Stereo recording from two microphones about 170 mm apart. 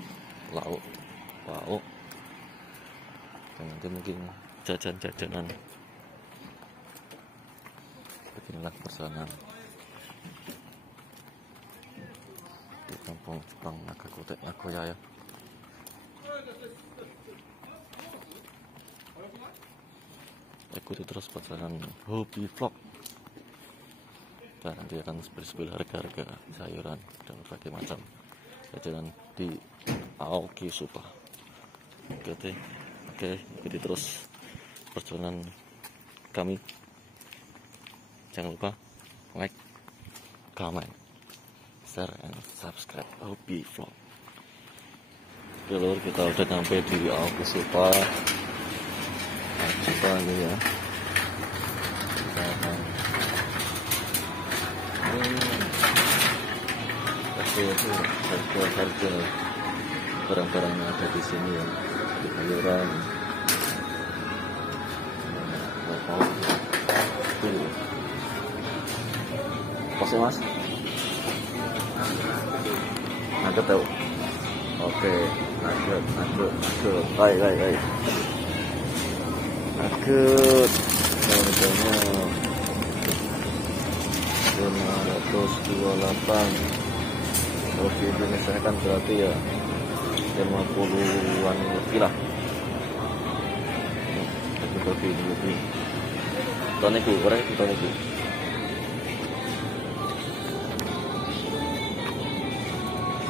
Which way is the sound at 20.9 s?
10° right (ahead or behind).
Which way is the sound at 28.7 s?
10° right (ahead or behind).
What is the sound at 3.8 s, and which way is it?
Speech, 20° right (ahead or behind).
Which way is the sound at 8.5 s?
15° right (ahead or behind).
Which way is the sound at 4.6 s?
5° right (ahead or behind).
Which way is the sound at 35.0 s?
10° right (ahead or behind).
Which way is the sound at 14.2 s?
15° right (ahead or behind).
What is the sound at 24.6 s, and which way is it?
A man's voice, 10° right (ahead or behind).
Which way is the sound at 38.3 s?
5° right (ahead or behind).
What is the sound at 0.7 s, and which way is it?
Speech, 15° right (ahead or behind).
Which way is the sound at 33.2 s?
10° right (ahead or behind).